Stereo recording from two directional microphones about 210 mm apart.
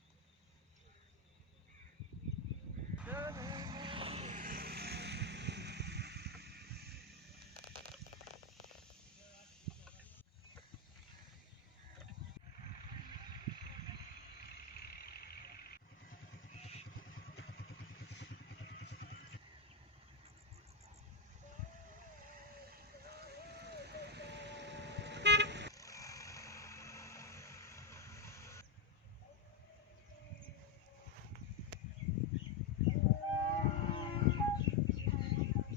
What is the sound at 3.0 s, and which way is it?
Vehicle, 10° right (ahead or behind).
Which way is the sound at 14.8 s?
45° left (ahead or behind).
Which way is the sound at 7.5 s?
45° right (ahead or behind).